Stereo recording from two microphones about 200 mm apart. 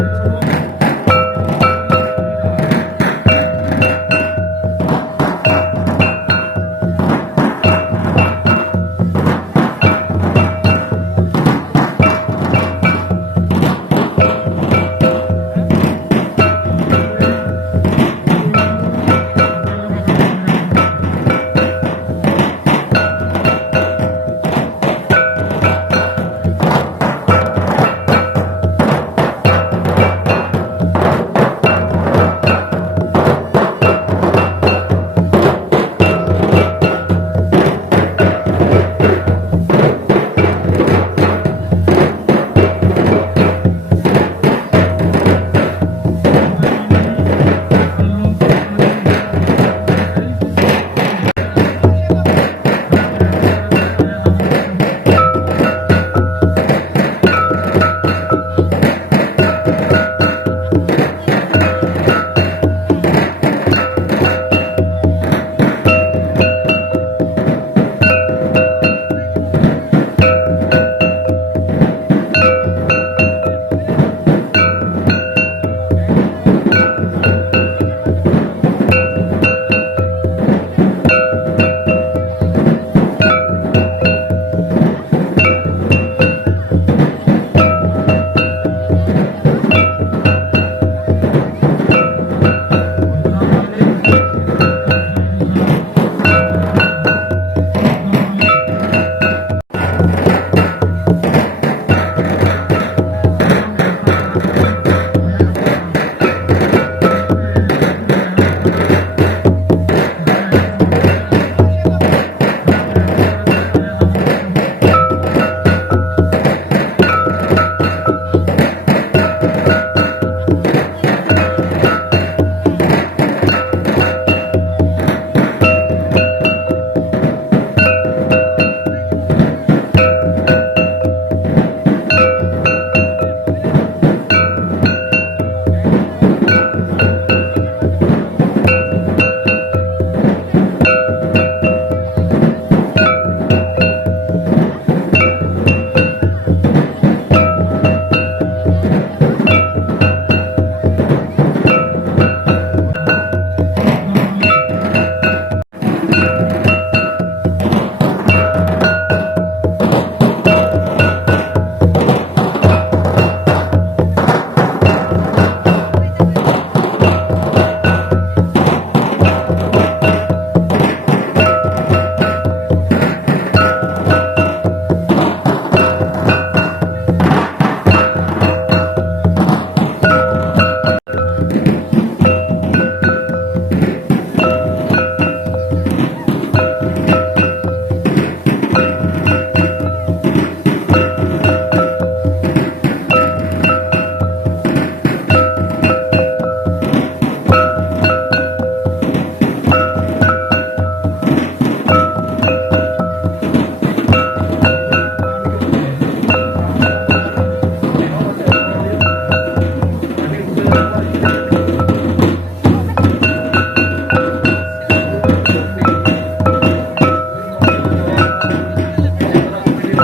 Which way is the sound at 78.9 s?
50° left (ahead or behind).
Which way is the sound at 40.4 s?
50° right (ahead or behind).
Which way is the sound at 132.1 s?
50° left (ahead or behind).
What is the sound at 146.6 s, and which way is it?
Music, 60° left (ahead or behind).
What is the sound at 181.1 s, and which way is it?
Music, 50° left (ahead or behind).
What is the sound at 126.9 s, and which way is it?
Music, 60° left (ahead or behind).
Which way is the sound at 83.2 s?
50° left (ahead or behind).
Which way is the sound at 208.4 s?
10° left (ahead or behind).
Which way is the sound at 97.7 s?
40° right (ahead or behind).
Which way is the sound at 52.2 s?
45° left (ahead or behind).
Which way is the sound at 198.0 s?
25° left (ahead or behind).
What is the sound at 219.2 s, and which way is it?
Music, 40° left (ahead or behind).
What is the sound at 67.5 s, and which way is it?
Music, 55° left (ahead or behind).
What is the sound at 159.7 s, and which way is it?
Music, 25° left (ahead or behind).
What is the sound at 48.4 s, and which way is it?
Music, 50° right (ahead or behind).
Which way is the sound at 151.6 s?
40° left (ahead or behind).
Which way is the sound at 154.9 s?
50° right (ahead or behind).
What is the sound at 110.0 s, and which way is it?
Music, 50° left (ahead or behind).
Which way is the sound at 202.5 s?
15° left (ahead or behind).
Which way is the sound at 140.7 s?
50° left (ahead or behind).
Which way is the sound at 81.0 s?
50° left (ahead or behind).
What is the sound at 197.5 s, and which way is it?
Music, 10° left (ahead or behind).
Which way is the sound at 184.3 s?
30° left (ahead or behind).